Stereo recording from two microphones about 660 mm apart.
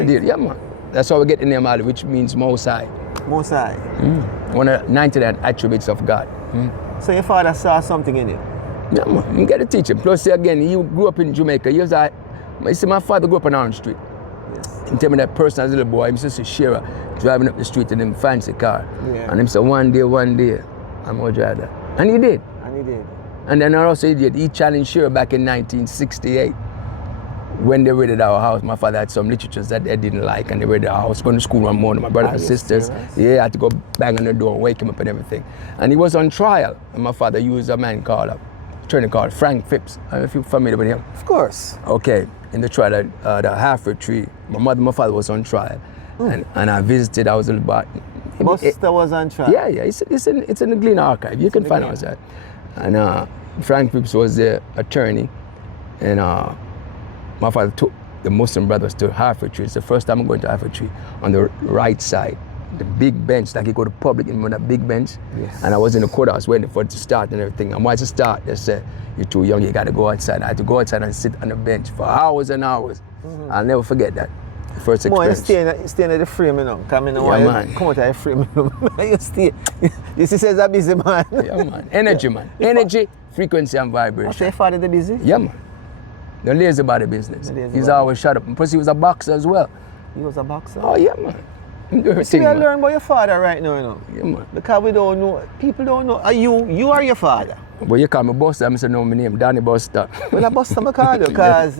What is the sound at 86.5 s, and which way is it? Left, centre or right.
Speech, left.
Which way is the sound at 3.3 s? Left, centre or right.
Right.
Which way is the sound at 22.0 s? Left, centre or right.
Left.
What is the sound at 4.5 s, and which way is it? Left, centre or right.
Speech, left.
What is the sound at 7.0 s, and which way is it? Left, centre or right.
Speech, right.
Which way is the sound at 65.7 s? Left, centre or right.
Left.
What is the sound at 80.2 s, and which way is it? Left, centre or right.
Speech, right.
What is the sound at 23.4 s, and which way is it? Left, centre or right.
Speech, left.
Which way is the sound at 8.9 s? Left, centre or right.
Left.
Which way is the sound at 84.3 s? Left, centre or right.
Right.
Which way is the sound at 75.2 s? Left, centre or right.
Right.